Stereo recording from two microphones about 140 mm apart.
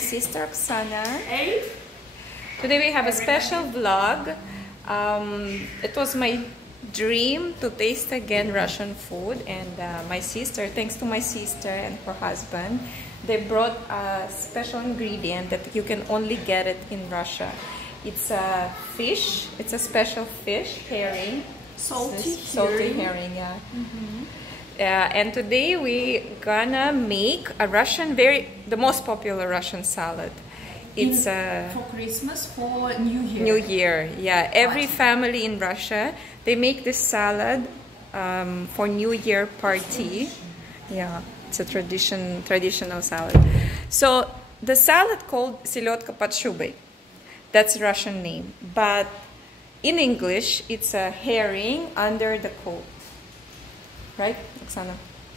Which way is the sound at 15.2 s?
15° left (ahead or behind).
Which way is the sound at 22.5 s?
30° left (ahead or behind).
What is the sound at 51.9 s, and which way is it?
A woman's voice, 20° left (ahead or behind).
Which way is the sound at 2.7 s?
Centre (ahead or behind).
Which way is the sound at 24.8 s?
10° left (ahead or behind).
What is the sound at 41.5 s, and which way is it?
A woman's voice, 20° right (ahead or behind).